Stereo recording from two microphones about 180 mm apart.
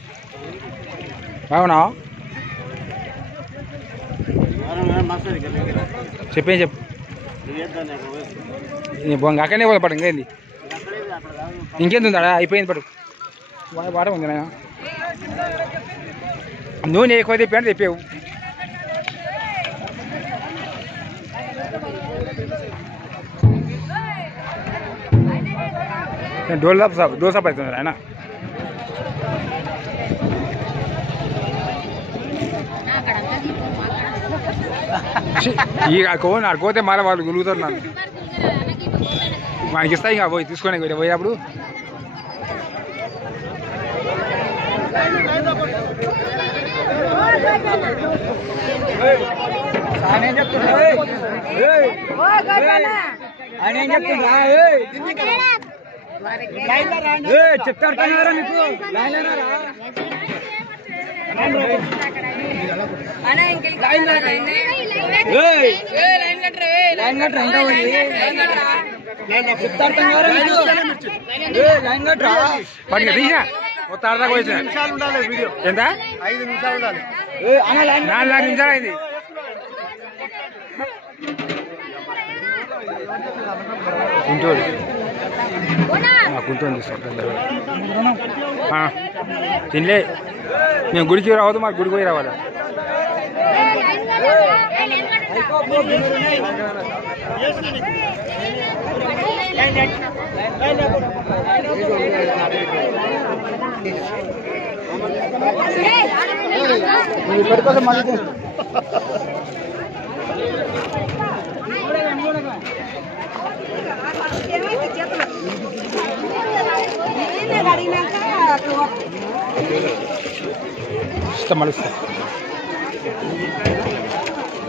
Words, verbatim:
బాగున్నావా? చెప్పేం చెప్పు. అక్కడనే పోదా పడు. ఇంకేంది ఇంకేంది ఉందా? అయిపోయింది పడు. వారం ఉంది నాయన. నూనె ఎక్కువ తెప్పాను తెప్పావు. డోల్ దోశ పడుతుంది ఆయన. ఇక కోని అడుకోతే మళ్ళీ వాళ్ళు గులుగుతారు. నాకు మనకి ఇస్తాయి ఇంకా పోయి తీసుకొని పోయేప్పుడు. చెప్తారు మీకు ఎంత? ఐదు నిమిషాలు ఉండాలి. నాలుగు నిమిషాలు అయింది. గుంటూరు గుంటూరు తీసుకుంటాం. తినలే మేము గుడికి రావద్దు, మాకు గుడికి పోయి రావాలి. పెట్టుకోవాలి మళ్ళీ ఇష్టం మలుస్తా.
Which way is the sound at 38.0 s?
80° left.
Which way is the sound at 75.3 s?
10° right (ahead or behind).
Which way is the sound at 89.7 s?
5° right (ahead or behind).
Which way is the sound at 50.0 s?
65° right (ahead or behind).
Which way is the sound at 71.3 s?
45° right (ahead or behind).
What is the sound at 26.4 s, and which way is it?
Speech, 10° right (ahead or behind).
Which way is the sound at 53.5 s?
70° right (ahead or behind).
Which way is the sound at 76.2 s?
Centre (ahead or behind).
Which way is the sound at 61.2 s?
80° right.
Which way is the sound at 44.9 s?
65° left (ahead or behind).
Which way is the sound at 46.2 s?
75° left (ahead or behind).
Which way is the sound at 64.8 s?
50° right (ahead or behind).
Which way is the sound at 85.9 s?
60° left (ahead or behind).